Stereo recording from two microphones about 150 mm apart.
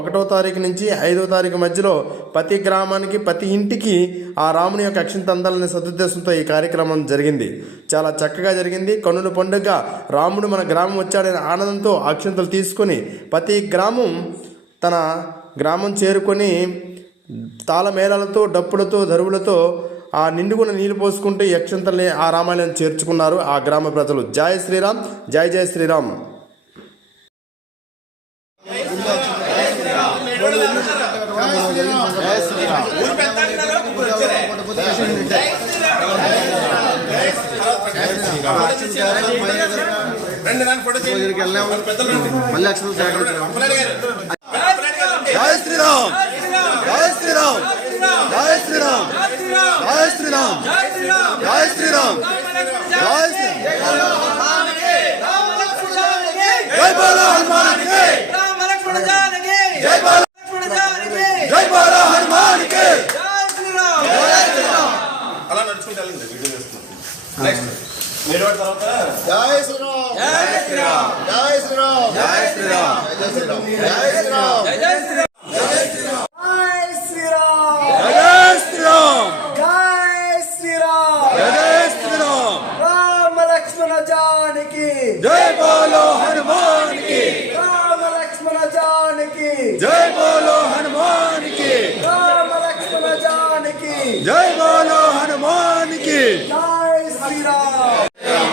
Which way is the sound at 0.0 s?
15° right (ahead or behind).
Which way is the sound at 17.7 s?
20° right (ahead or behind).